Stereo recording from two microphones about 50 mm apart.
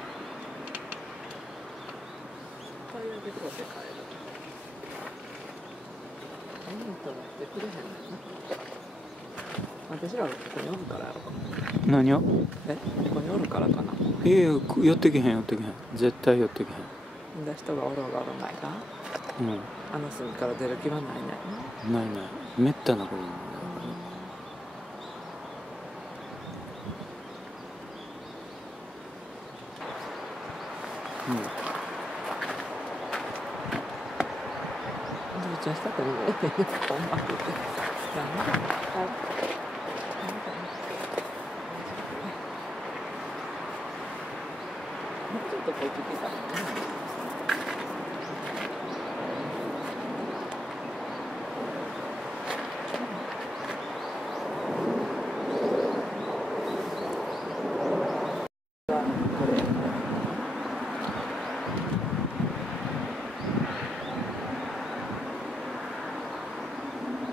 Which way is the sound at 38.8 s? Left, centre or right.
Centre.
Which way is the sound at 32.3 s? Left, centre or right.
Centre.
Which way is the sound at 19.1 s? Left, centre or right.
Centre.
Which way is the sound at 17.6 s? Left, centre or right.
Centre.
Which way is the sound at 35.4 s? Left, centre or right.
Centre.